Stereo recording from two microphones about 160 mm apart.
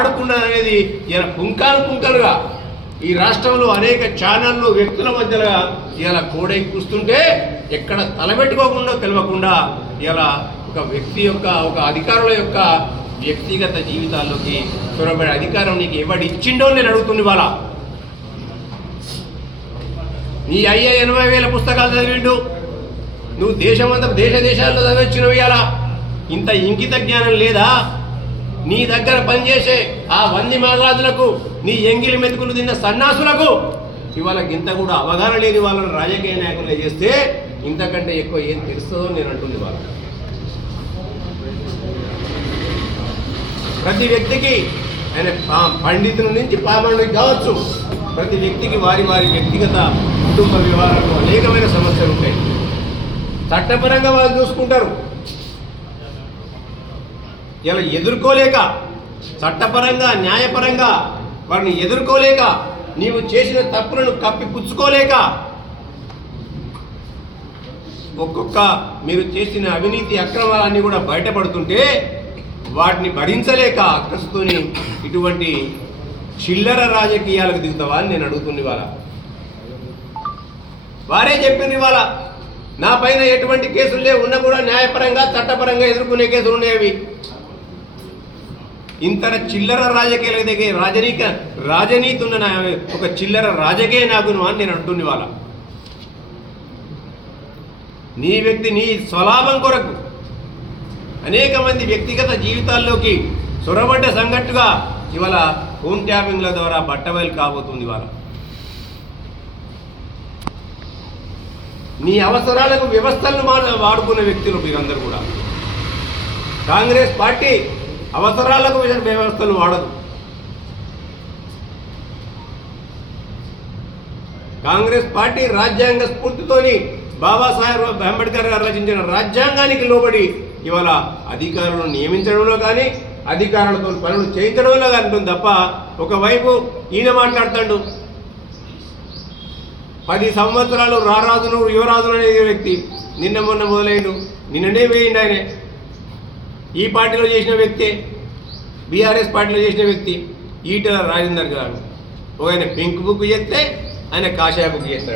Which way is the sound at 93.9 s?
10° left (ahead or behind).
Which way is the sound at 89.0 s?
10° left (ahead or behind).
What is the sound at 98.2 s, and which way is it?
A man's voice, 10° left (ahead or behind).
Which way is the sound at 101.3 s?
10° left (ahead or behind).